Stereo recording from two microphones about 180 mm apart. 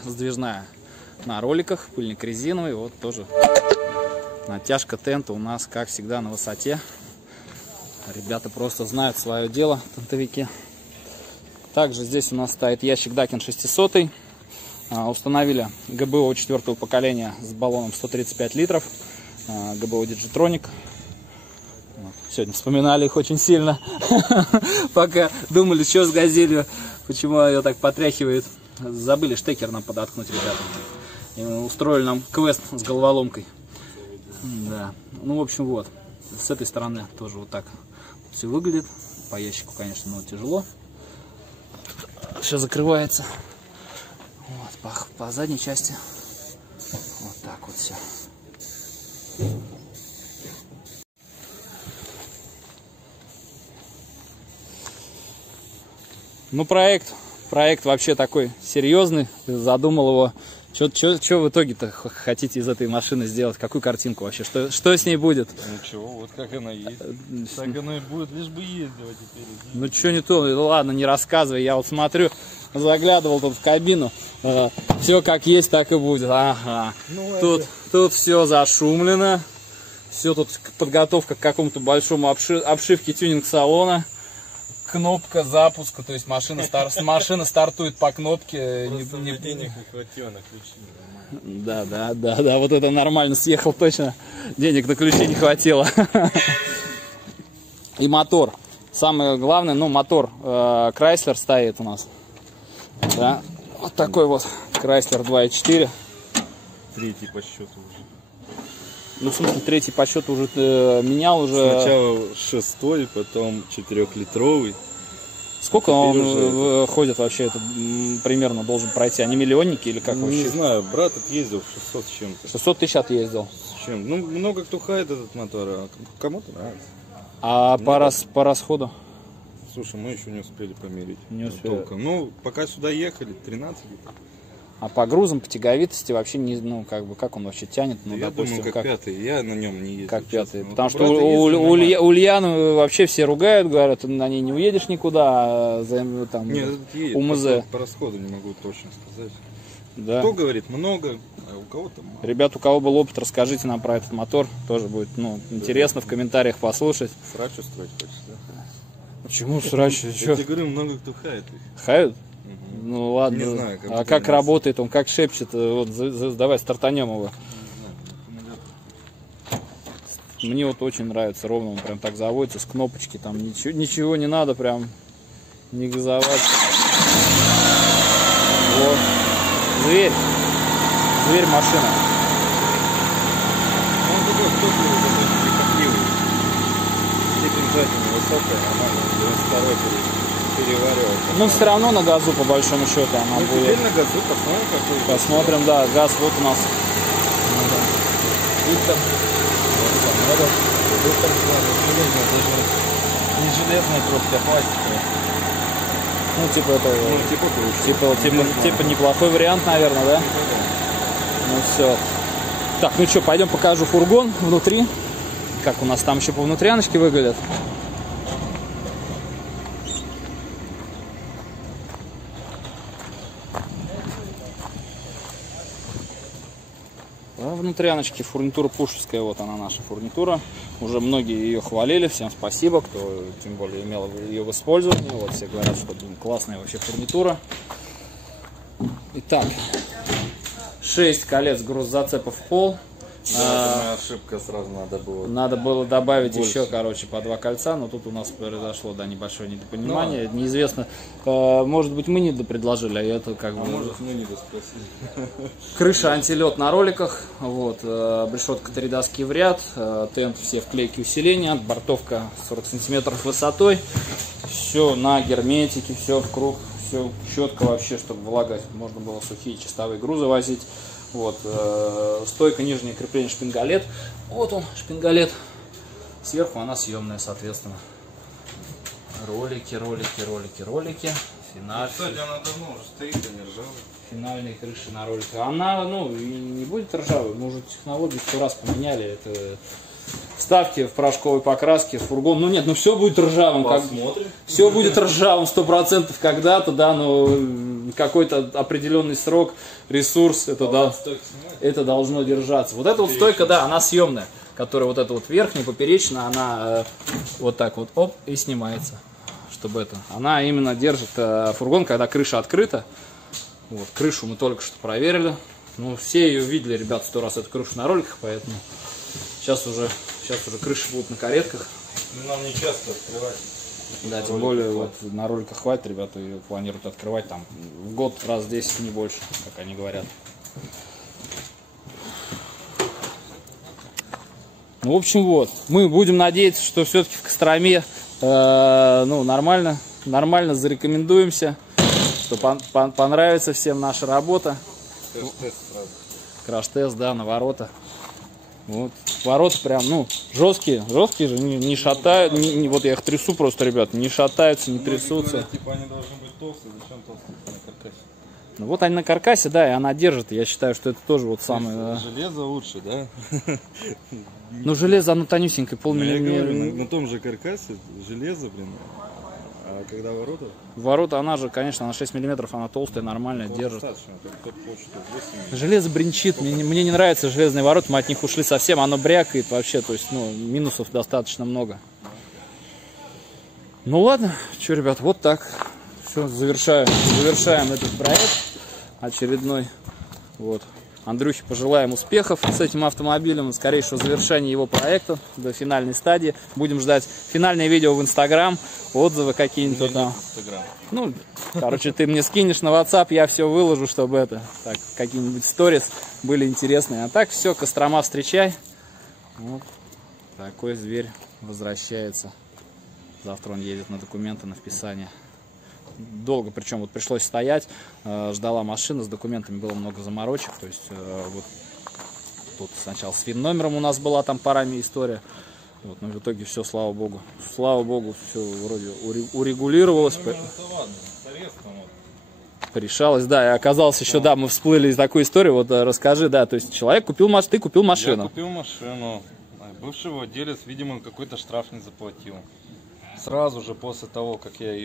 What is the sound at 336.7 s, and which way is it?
Speech, centre (ahead or behind).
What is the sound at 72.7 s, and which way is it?
Speech, 25° left (ahead or behind).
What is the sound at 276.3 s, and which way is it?
Speech, centre (ahead or behind).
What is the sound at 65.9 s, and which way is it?
Speech, 5° right (ahead or behind).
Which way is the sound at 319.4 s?
Centre (ahead or behind).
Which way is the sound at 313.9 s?
Centre (ahead or behind).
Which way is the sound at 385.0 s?
20° left (ahead or behind).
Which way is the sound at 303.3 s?
5° right (ahead or behind).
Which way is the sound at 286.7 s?
15° left (ahead or behind).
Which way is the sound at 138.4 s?
60° right (ahead or behind).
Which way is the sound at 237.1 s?
5° left (ahead or behind).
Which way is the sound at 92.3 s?
45° left (ahead or behind).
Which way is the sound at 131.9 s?
60° right (ahead or behind).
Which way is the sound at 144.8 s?
10° right (ahead or behind).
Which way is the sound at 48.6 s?
75° left (ahead or behind).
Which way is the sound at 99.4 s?
15° left (ahead or behind).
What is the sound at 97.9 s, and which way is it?
Speech, 25° left (ahead or behind).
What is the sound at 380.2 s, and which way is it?
Speech, 15° right (ahead or behind).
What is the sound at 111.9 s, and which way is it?
Speech, 55° right (ahead or behind).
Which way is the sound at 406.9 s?
5° left (ahead or behind).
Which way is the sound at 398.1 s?
5° right (ahead or behind).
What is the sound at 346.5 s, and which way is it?
Speech, centre (ahead or behind).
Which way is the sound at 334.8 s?
40° left (ahead or behind).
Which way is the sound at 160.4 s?
55° right (ahead or behind).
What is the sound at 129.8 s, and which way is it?
Speech, 45° right (ahead or behind).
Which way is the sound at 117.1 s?
Centre (ahead or behind).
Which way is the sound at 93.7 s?
5° left (ahead or behind).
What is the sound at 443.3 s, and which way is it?
Speech, 15° left (ahead or behind).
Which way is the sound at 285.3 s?
Centre (ahead or behind).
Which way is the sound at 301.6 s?
15° left (ahead or behind).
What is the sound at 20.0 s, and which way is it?
Speech, 5° left (ahead or behind).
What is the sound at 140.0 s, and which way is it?
Speech, centre (ahead or behind).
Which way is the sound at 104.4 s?
15° left (ahead or behind).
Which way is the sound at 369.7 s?
70° right (ahead or behind).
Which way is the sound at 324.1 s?
10° left (ahead or behind).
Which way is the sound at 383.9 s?
10° right (ahead or behind).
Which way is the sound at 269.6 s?
Centre (ahead or behind).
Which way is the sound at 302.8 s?
15° right (ahead or behind).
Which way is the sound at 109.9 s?
10° left (ahead or behind).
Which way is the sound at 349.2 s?
10° right (ahead or behind).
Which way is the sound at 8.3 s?
15° left (ahead or behind).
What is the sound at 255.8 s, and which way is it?
A man's voice, 10° left (ahead or behind).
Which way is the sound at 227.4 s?
5° left (ahead or behind).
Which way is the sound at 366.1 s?
60° right (ahead or behind).